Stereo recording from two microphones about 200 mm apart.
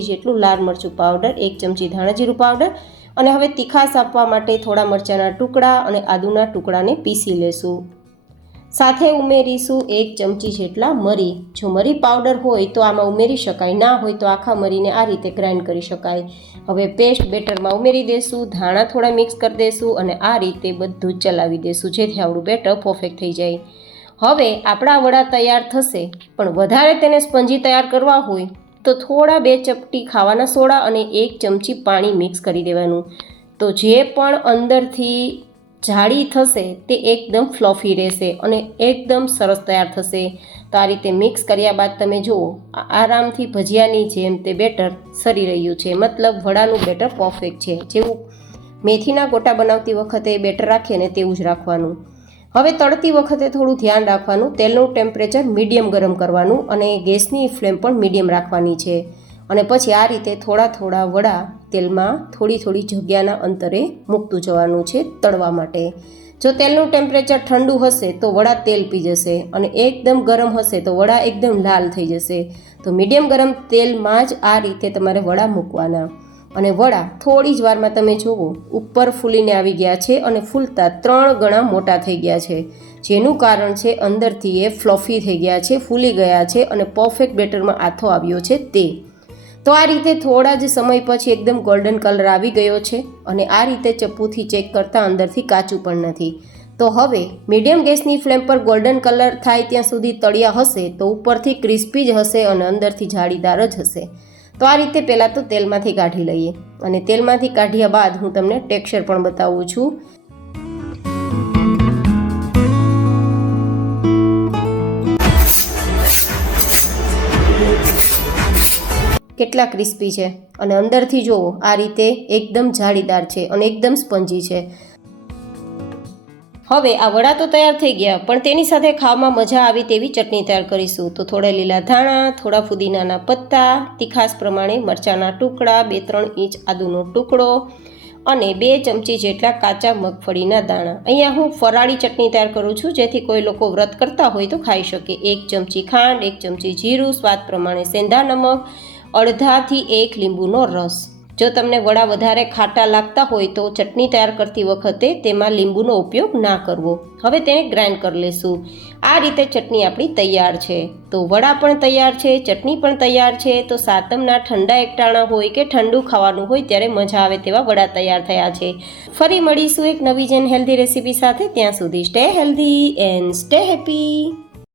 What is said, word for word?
જેટલું લાલ મરચું પાવડર, એક ચમચી ધાણા જીરું પાવડર અને હવે તીખાશ આપવા માટે થોડા મરચાંના ટુકડા અને આદુના ટુકડાને પીસી લેશું. સાથે ઉમેરીશું એક ચમચી જેટલા મરી. જો મરી પાવડર હોય તો આમાં ઉમેરી શકાય, ના હોય તો આખા મરીને આ રીતે ગ્રાઇન્ડ કરી શકાય. હવે પેસ્ટ બેટરમાં ઉમેરી દેશું, ધાણા થોડા મિક્સ કરી દેશું અને આ રીતે બધું જ ચલાવી દેશું જેથી આપણું બેટર પરફેક્ટ થઈ જાય. હવે આપણા વડા તૈયાર થશે, પણ વધારે તેને સ્પંજી તૈયાર કરવા હોય તો થોડા બે ચપટી ખાવાના સોડા અને એક ચમચી પાણી મિક્સ કરી દેવાનું. તો જે પણ અંદરથી જાળી થશે તે એકદમ ફ્લફી રહેશે અને એકદમ સરસ તૈયાર થશે. તો આ રીતે મિક્સ કર્યા બાદ તમે જુઓ આરામથી ભજીયાની જેમ તે બેટર સરી રહ્યું છે, મતલબ વડાનું બેટર પરફેક્ટ છે. જેવું મેથીના ગોટા બનાવતી વખતે બેટર રાખીએ ને તેવું જ રાખવાનું. હવે તળતી વખતે થોડું ધ્યાન રાખવાનું, તેલનું ટેમ્પરેચર મીડિયમ ગરમ કરવાનું અને ગેસની ફ્લેમ પણ મીડિયમ રાખવાની છે. અને પછી આ રીતે થોડા થોડા વડા તેલમાં થોડી થોડી જગ્યાના અંતરે મૂકતું જવાનું છે તળવા માટે. જો તેલનું ટેમ્પરેચર ઠંડુ હશે તો વડા તેલ પી જશે અને એકદમ ગરમ હશે તો વડા એકદમ લાલ થઈ જશે. તો મીડિયમ ગરમ તેલમાં જ આ રીતે તમારે વડા મૂકવાના. અને વડા થોડી જ વારમાં તમે જુઓ ઉપર ફૂલીને આવી ગયા છે અને ફૂલતા ત્રણ ગણા મોટા થઈ ગયા છે, જેનું કારણ છે અંદરથી એ ફ્લફી થઈ ગયા છે, ફૂલી ગયા છે અને પરફેક્ટ બેટરમાં આથો આવ્યો છે તે. તો આ રીતે થોડા જ સમય પછી એકદમ ગોલ્ડન કલર આવી ગયો છે અને આ રીતે ચપ્પુથી ચેક કરતાં અંદરથી કાચું પણ નથી. તો હવે મીડિયમ ગેસની ફ્લેમ પર ગોલ્ડન કલર થાય ત્યાં સુધી તળિયા હશે તો ઉપરથી ક્રિસ્પી જ હશે અને અંદરથી જાળીદાર જ હશે. તો આ રીતે પહેલાં તો તેલમાંથી કાઢી લઈએ અને તેલમાંથી કાઢ્યા બાદ હું તમને ટેક્સચર પણ બતાવું છું. કેટલા ક્રિસ્પી છે અને અંદરથી જુઓ આ રીતે એકદમ જાળીદાર છે અને એકદમ સ્પંજી છે. હવે આ વડા તો તૈયાર થઈ ગયા, પણ તેની સાથે ખાવામાં મજા આવી તેવી ચટણી તૈયાર કરીશું. તો થોડા લીલા ધાણા, થોડા ફુદીનાના પત્તા, તીખાશ પ્રમાણે મરચાંના ટુકડા, બે ત્રણ ઇંચ આદુનો ટુકડો અને બે ચમચી જેટલા કાચા મગફળીના દાણા. અહીંયા હું ફરાળી ચટણી તૈયાર કરું છું જેથી કોઈ લોકો વ્રત કરતા હોય તો ખાઈ શકે. એક ચમચી ખાંડ, એક ચમચી જીરું, સ્વાદ પ્રમાણે સેંધા નમક, અડધાથી એક લીંબુનો રસ. જો તમને વડા વધારે ખાટા લાગતા હોય તો ચટણી તૈયાર કરતી વખતે તેમાં લીંબુનો ઉપયોગ ના કરવો. હવે તેને ગ્રાઇન્ડ કરી લેશું. આ રીતે ચટણી આપણી તૈયાર છે. તો વડા પણ તૈયાર છે, ચટણી પણ તૈયાર છે. તો સાતમના ઠંડા એકટાણા હોય કે ઠંડુ ખાવાનું હોય ત્યારે મજા આવે તેવા વડા તૈયાર થયા છે. ફરી મળીશું એક નવી જેન હેલ્ધી રેસીપી સાથે. ત્યાં સુધી stay healthy and stay happy.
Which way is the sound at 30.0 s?
5° right (ahead or behind).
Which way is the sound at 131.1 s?
10° right (ahead or behind).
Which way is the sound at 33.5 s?
10° right (ahead or behind).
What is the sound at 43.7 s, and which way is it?
Speech, 10° right (ahead or behind).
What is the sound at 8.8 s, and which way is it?
A woman's voice, 15° right (ahead or behind).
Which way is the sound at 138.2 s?
10° right (ahead or behind).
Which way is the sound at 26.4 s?
10° right (ahead or behind).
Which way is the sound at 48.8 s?
15° right (ahead or behind).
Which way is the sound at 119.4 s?
15° right (ahead or behind).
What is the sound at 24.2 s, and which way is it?
A woman's voice, 5° right (ahead or behind).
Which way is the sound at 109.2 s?
15° right (ahead or behind).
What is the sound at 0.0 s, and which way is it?
A woman's voice, 15° right (ahead or behind).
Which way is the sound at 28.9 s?
20° right (ahead or behind).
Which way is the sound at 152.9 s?
10° right (ahead or behind).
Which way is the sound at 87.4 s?
15° right (ahead or behind).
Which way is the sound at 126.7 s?
10° right (ahead or behind).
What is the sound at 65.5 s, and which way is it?
A woman's voice, 15° right (ahead or behind).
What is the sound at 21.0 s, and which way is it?
A woman's voice, 10° right (ahead or behind).